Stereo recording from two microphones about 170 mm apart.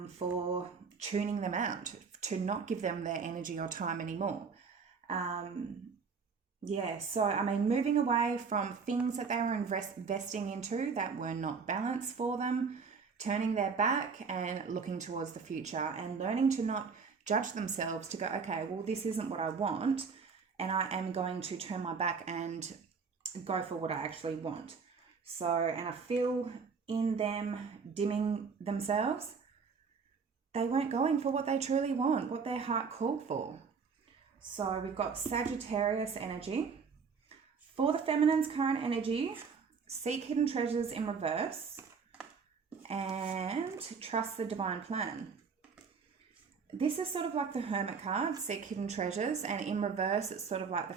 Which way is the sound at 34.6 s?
30° right (ahead or behind).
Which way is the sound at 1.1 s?
40° right (ahead or behind).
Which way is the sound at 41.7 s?
10° right (ahead or behind).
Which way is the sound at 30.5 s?
35° right (ahead or behind).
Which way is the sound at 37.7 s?
30° right (ahead or behind).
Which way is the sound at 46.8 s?
35° right (ahead or behind).